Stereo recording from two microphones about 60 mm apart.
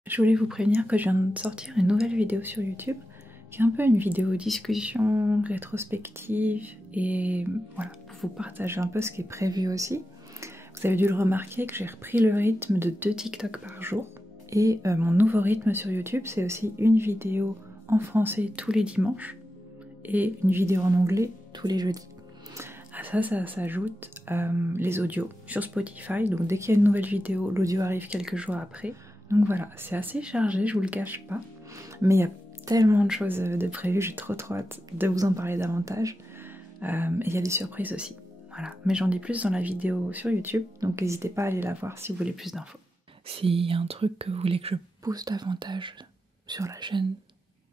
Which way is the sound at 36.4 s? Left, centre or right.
Right.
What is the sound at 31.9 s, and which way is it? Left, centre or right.
Speech, right.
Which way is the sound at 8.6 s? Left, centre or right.
Right.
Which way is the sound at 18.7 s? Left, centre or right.
Centre.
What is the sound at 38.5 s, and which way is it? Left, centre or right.
Speech, centre.